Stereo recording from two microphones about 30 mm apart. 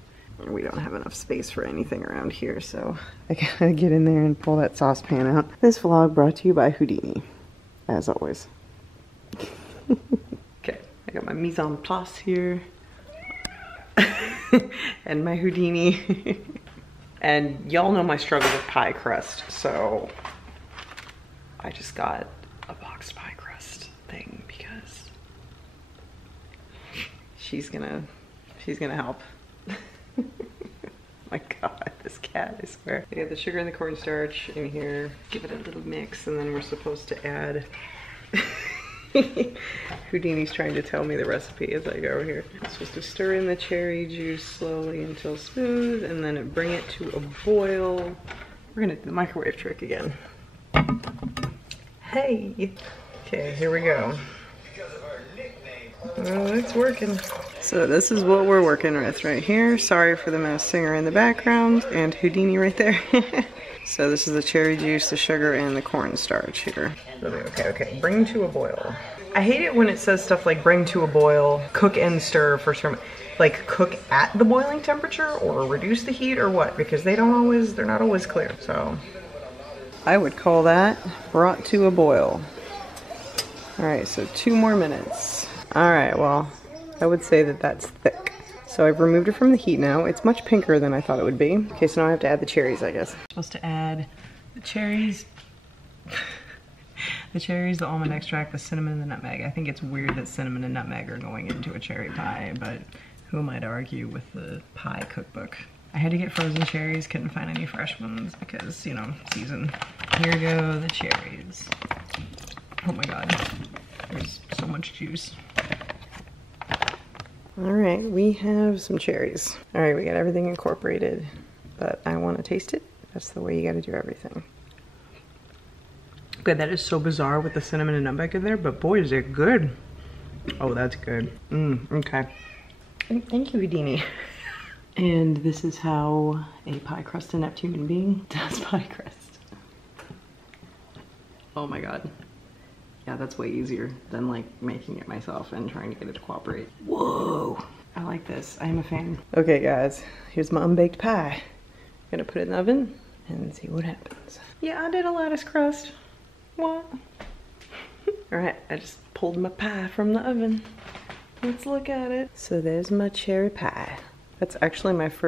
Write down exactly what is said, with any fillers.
We don't have enough space for anything around here, so I gotta get in there and pull that saucepan out. This vlog brought to you by Houdini, as always. Okay, I got my mise en place here. And my Houdini. And y'all know my struggle with pie crust, so I just got a boxed pie crust thing because she's gonna she's gonna help. My God, this cat, I swear. I got the sugar and the cornstarch in here. Give it a little mix, and then we're supposed to add Houdini's trying to tell me the recipe as I go here. I'm supposed to stir in the cherry juice slowly until smooth, and then bring it to a boil. We're gonna do the microwave trick again. Hey! Okay, here we go. Oh, it's working. So this is what we're working with right here. Sorry for the Masked Singer in the background and Houdini right there. So this is the cherry juice, the sugar, and the cornstarch here. Okay, okay, bring to a boil. I hate it when it says stuff like bring to a boil, cook and stir for some, like cook at the boiling temperature or reduce the heat or what, because they don't always, they're not always clear, so. I would call that brought to a boil. All right, so two more minutes. All right, well, I would say that that's thick. So I've removed it from the heat now. It's much pinker than I thought it would be. Okay, so now I have to add the cherries, I guess. I'm supposed to add the cherries, the cherries, the almond extract, the cinnamon, and the nutmeg. I think it's weird that cinnamon and nutmeg are going into a cherry pie, but who am I to argue with the pie cookbook? I had to get frozen cherries, couldn't find any fresh ones because, you know, season. Here go the cherries. Oh my God, there's so much juice. All right, we have some cherries. All right, we got everything incorporated, but I want to taste it. That's the way you got to do everything. Okay, that is so bizarre with the cinnamon and nutmeg in there, but boy, is it good. Oh, that's good. Mmm, okay. Thank you, Houdini. And this is how a pie crust inept human being does pie crust. Oh my God. Yeah, that's way easier than like making it myself and trying to get it to cooperate. Whoa, I like this. I am a fan. Okay guys, here's my unbaked pie. I'm gonna put it in the oven and see what happens. Yeah, I did a lattice crust. What? All right, I just pulled my pie from the oven. Let's look at it. So there's my cherry pie. That's actually my first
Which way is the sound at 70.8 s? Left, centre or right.
Centre.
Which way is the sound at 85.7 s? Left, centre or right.
Centre.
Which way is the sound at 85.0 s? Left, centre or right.
Right.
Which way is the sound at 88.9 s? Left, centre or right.
Centre.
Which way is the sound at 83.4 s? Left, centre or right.
Centre.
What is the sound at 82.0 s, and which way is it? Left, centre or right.
Speech, right.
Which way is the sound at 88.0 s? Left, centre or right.
Right.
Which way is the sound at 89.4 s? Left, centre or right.
Right.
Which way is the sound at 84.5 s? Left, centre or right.
Centre.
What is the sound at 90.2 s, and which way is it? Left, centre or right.
Speech, right.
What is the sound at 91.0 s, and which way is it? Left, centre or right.
Speech, centre.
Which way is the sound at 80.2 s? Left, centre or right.
Centre.